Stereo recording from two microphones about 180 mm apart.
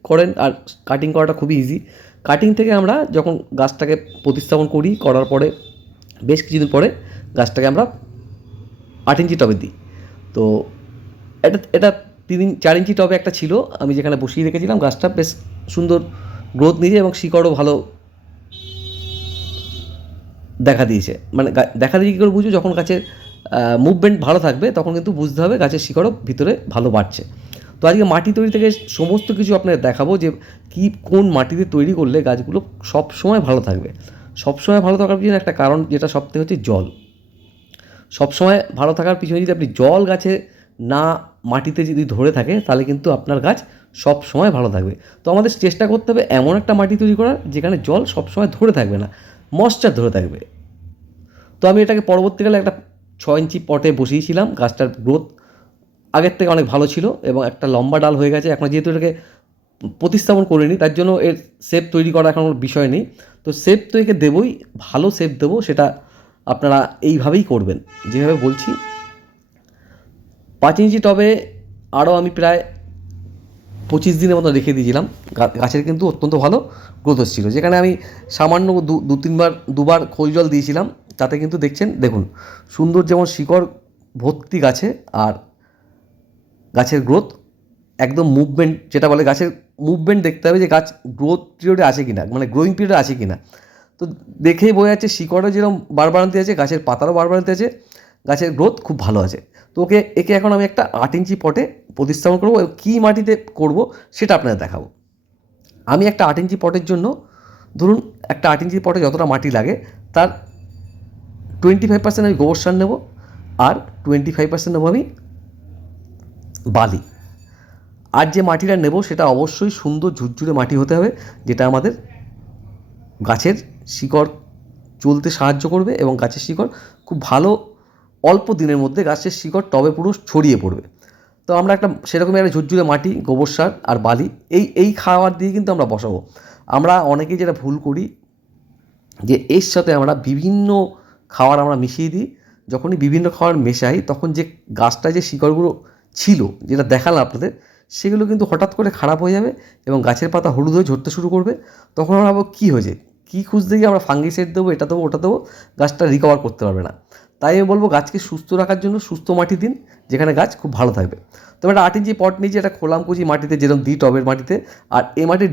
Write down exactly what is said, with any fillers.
করেন। আর কাটিং করাটা খুবই ইজি। কাটিং থেকে আমরা যখন গাছটাকে প্রতিস্থাপন করি, করার পরে বেশ কিছুদিন পরে গাছটাকে আমরা আট ইঞ্চি টবে দিই। তো এটা এটা তিন চার ইঞ্চি টবে একটা ছিল, আমি যেখানে বসিয়ে রেখেছিলাম। গাছটা বেশ সুন্দর গ্রোথ নিয়েছে এবং শিকড়ও ভালো দেখা দিয়েছে। মানে দেখা দিয়ে কী করে বুঝবো? যখন গাছের মুভমেন্ট ভালো থাকবে তখন কিন্তু বুঝতে হবে গাছের শিকড়ও ভিতরে ভালো বাড়ছে। তো আজকে মাটি তৈরি থেকে সমস্ত কিছু আপনাদের দেখাবো যে কী কোন মাটিতে তৈরি করলে গাছগুলো সব সময় ভালো থাকবে। সব সময় ভালো থাকার পিছনে একটা কারণ যেটা সবথেকে হচ্ছে জল। সব সময় ভালো থাকার পিছনে যদি আপনি জল গাছে না মাটিতে যদি ধরে থাকে তাহলে কিন্তু আপনার গাছ সব সময় ভালো থাকবে। তো আমাদের চেষ্টা করতে হবে এমন একটা মাটি তৈরি করার যেখানে জল সব সময় ধরে থাকবে না, ময়েশ্চার ধরে থাকবে। তো আমি এটাকে পরবর্তীকালে একটা ছয় ইঞ্চি পটে বসিয়েছিলাম। গাছটার গ্রোথ আগের থেকে অনেক ভালো ছিল এবং একটা লম্বা ডাল হয়ে গেছে। এখন যেহেতু এটাকে প্রতিস্থাপন করিনি তার জন্য এর শেপ তৈরি করা এখন বিষয় নেই। তো শেপ তো একে দেবই, ভালো শেপ দেবো, সেটা আপনারা এইভাবেই করবেন যেভাবে বলছি। পাঁচ ইঞ্চি টবে আরও আমি প্রায় পঁচিশ দিনের মতো রেখে দিয়েছিলাম। গাছের কিন্তু অত্যন্ত ভালো গ্রোথ হচ্ছিল। যেখানে আমি সামান্য দু দু তিনবার দুবার খোল জল দিয়েছিলাম, তাতে কিন্তু দেখছেন দেখুন সুন্দর যেমন শিকড় ভর্তি গাছে, আর গাছের গ্রোথ একদম মুভমেন্ট, যেটা বলে গাছের মুভমেন্ট দেখতে হবে যে গাছ গ্রোথ পিরিয়ডে আছে কি না, মানে গ্রোয়িং পিরিয়ডে আছে কি না। তো দেখেই বোঝা যাচ্ছে শিকড়ও যেরকম বাড়বাড়ন্তি আছে, গাছের পাতারও বাড়বাড়ন্তি আছে, গাছের গ্রোথ খুব ভালো আছে। তো ওকে একে এখন আমি একটা আট ইঞ্চি পটে প্রতিস্থাপন করবো। কী মাটিতে করব সেটা আপনাদের দেখাবো। আমি একটা আট ইঞ্চি পটের জন্য ধরুন একটা আট ইঞ্চি পটে যতটা মাটি লাগে তার টোয়েন্টি ফাইভ পার্সেন্ট আমি গোবর সার নেবো, আর টোয়েন্টি ফাইভ পার্সেন্ট নেবো আমি বালি। আর যে মাটিটা নেব সেটা অবশ্যই সুন্দর ঝুরঝুরে মাটি হতে হবে, যেটা আমাদের গাছের শিকড় চলতে সাহায্য করবে এবং গাছের শিকড় খুব ভালো অল্প দিনের মধ্যে গাছের শিকড় টবে পুরো ছড়িয়ে পড়বে। তো আমরা একটা সেরকমই একটা ঝুরঝুরে মাটি, গোবর সার আর বালি এই এই খাবার দিয়ে কিন্তু আমরা বসাবো। আমরা অনেকেই যেটা ভুল করি যে এর সাথে আমরা বিভিন্ন খাবার আমরা মিশিয়ে দিই। যখনই বিভিন্ন খাবার মেশাই তখন যে গাছটা যে শিকড়গুলো ছিল যেটা দেখালাম আপনাদের, সেগুলো কিন্তু হঠাৎ করে খারাপ হয়ে যাবে এবং গাছের পাতা হলুদ হয়ে ঝরতে শুরু করবে। তখন আমরা ভাবো কী হয়েছে, কী খুঁজতে গিয়ে আমরা ফাঙ্গিসাইড দেবো, এটা দেবো ওটা দেবো, গাছটা রিকভার করতে পারবে না। তাই আমি বলবো গাছকে সুস্থ রাখার জন্য সুস্থ মাটি দিন, যেখানে গাছ খুব ভালো থাকবে। তবে একটা আট ইঞ্চি পট নিয়েছি, এটা খোলাম কুচি মাটিতে যেরকম দিই টবের মাটিতে, আর এই মাটির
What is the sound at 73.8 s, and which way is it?
Speech, 5° right (ahead or behind).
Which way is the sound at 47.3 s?
10° right (ahead or behind).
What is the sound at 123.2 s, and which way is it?
Speech, centre (ahead or behind).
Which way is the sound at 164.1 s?
5° left (ahead or behind).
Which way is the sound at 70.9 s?
5° right (ahead or behind).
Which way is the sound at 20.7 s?
5° right (ahead or behind).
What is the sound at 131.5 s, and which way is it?
Speech, centre (ahead or behind).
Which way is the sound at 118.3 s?
Centre (ahead or behind).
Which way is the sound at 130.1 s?
25° left (ahead or behind).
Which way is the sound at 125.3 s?
Centre (ahead or behind).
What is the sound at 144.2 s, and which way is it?
Speech, 20° left (ahead or behind).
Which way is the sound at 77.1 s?
25° left (ahead or behind).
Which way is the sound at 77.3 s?
5° left (ahead or behind).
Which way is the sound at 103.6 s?
20° left (ahead or behind).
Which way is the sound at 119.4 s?
25° left (ahead or behind).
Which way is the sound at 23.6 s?
5° right (ahead or behind).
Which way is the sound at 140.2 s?
25° left (ahead or behind).